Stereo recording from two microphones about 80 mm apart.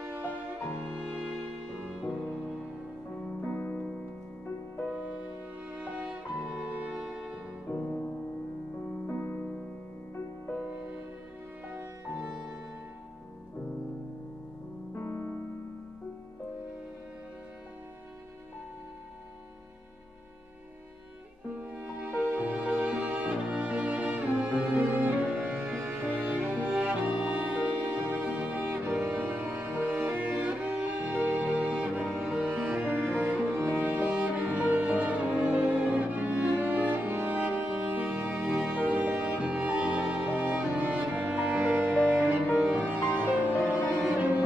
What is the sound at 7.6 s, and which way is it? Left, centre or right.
Music, left.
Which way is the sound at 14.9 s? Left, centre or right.
Left.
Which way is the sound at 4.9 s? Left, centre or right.
Centre.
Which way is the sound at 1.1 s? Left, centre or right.
Centre.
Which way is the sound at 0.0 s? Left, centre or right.
Centre.